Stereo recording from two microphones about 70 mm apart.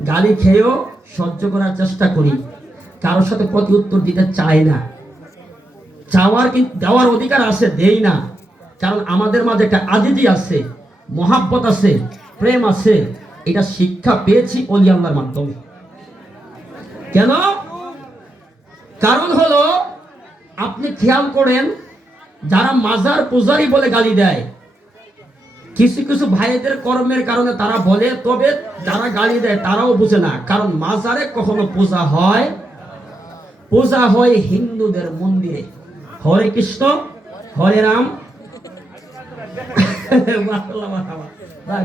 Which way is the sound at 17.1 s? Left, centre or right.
Right.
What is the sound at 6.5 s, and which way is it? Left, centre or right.
A man's voice, right.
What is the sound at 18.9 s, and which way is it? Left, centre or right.
A man's voice, right.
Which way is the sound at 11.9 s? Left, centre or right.
Centre.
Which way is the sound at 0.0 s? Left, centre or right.
Right.